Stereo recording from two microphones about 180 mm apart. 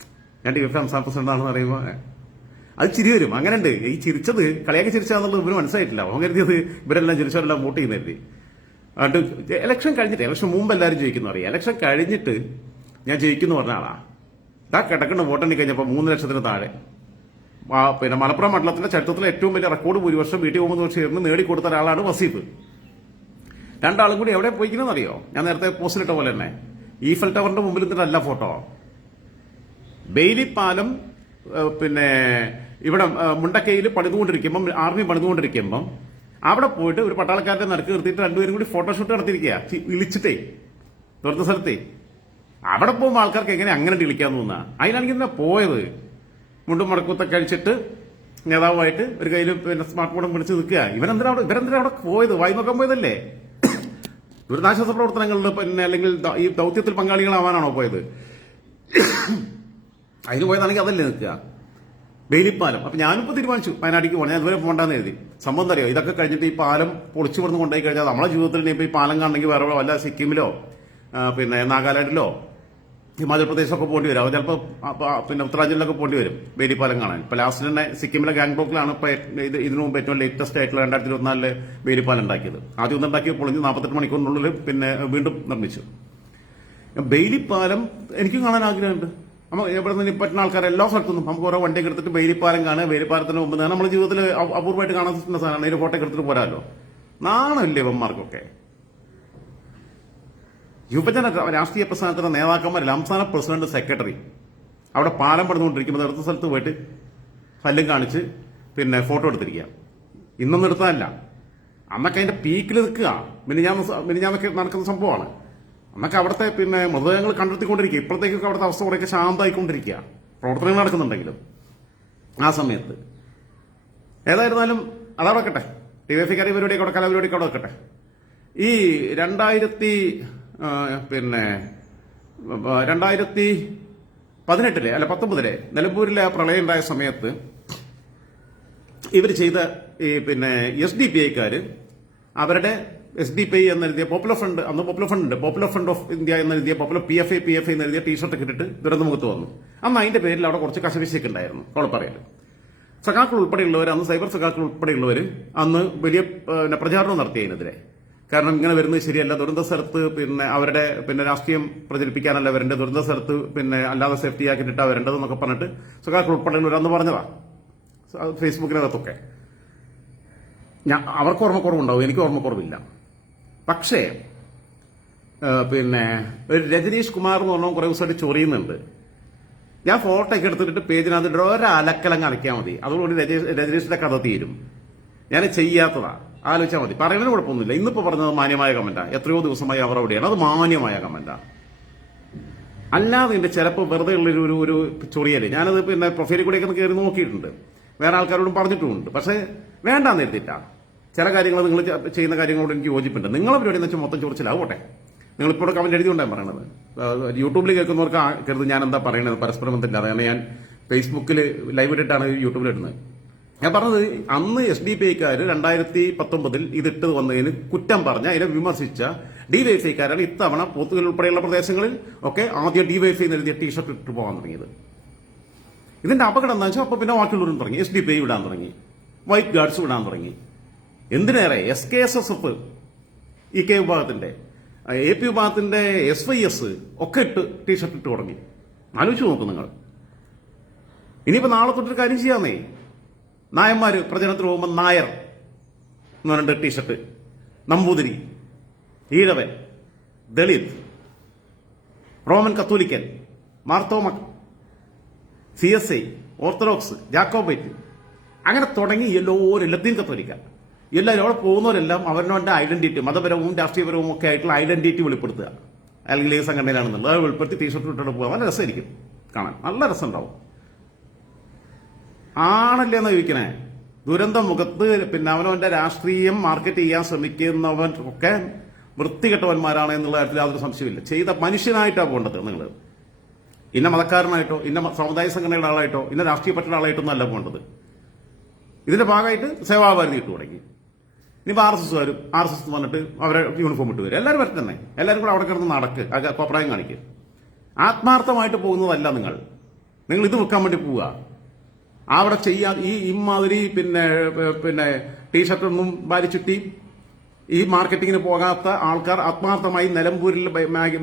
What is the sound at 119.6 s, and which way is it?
A man's voice, 20° left (ahead or behind).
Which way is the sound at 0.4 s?
15° left (ahead or behind).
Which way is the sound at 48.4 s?
15° left (ahead or behind).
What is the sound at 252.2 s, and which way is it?
A man's voice, 15° left (ahead or behind).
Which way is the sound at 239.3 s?
15° left (ahead or behind).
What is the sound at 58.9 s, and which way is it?
Cough, 15° left (ahead or behind).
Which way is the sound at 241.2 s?
15° left (ahead or behind).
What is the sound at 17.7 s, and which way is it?
Speech, 15° left (ahead or behind).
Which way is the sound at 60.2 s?
15° left (ahead or behind).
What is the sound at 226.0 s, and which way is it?
A man's voice, 15° left (ahead or behind).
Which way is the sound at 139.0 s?
15° left (ahead or behind).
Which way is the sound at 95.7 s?
20° left (ahead or behind).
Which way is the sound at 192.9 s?
15° left (ahead or behind).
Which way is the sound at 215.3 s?
20° left (ahead or behind).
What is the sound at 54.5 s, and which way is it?
A man's voice, 20° left (ahead or behind).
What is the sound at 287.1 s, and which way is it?
A man's voice, 20° left (ahead or behind).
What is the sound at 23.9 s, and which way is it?
A man's voice, 15° left (ahead or behind).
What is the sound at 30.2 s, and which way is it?
A man's voice, 10° left (ahead or behind).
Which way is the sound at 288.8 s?
20° left (ahead or behind).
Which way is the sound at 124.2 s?
15° left (ahead or behind).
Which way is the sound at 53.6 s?
15° left (ahead or behind).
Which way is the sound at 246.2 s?
20° left (ahead or behind).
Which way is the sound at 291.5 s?
20° left (ahead or behind).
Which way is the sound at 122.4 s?
15° left (ahead or behind).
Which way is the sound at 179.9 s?
20° left (ahead or behind).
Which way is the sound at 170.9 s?
15° left (ahead or behind).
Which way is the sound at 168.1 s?
20° left (ahead or behind).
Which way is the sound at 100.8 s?
20° left (ahead or behind).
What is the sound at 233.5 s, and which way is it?
A man's voice, 15° left (ahead or behind).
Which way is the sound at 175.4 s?
20° left (ahead or behind).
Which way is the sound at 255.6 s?
15° left (ahead or behind).